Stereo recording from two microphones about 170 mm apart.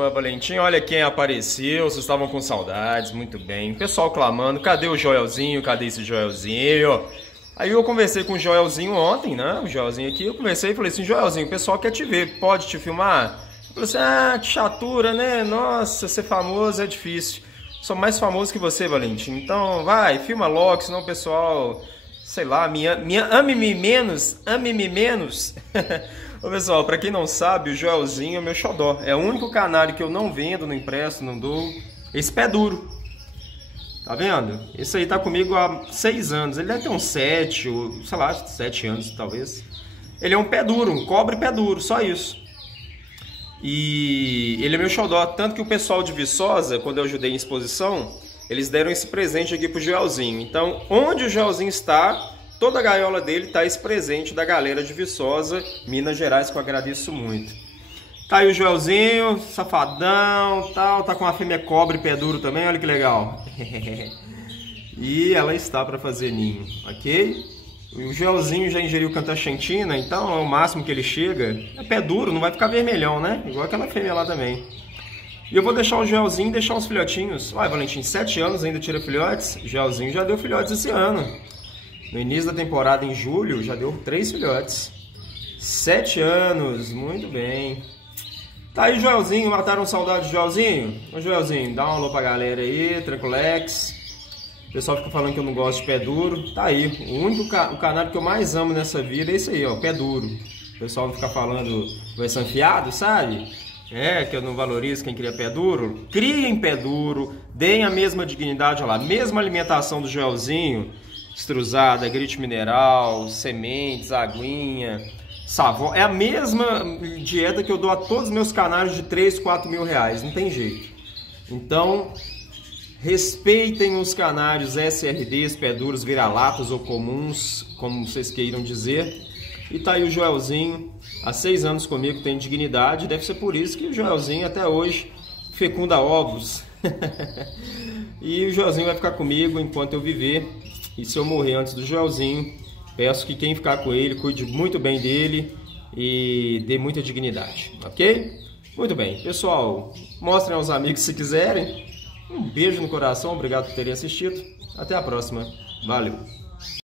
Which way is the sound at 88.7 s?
30° left (ahead or behind).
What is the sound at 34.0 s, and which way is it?
A woman's voice, centre (ahead or behind).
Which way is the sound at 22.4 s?
Centre (ahead or behind).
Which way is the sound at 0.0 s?
10° left (ahead or behind).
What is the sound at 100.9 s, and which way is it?
Speech, 40° left (ahead or behind).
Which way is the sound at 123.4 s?
20° left (ahead or behind).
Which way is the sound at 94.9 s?
25° left (ahead or behind).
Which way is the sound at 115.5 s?
10° left (ahead or behind).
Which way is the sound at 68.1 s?
20° left (ahead or behind).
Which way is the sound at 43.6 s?
Centre (ahead or behind).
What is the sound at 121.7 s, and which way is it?
A man's voice, 25° left (ahead or behind).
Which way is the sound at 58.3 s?
Centre (ahead or behind).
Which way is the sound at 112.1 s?
Centre (ahead or behind).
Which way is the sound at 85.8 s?
25° left (ahead or behind).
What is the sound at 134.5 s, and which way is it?
Speech, 30° left (ahead or behind).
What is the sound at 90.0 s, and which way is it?
A man's voice, 30° left (ahead or behind).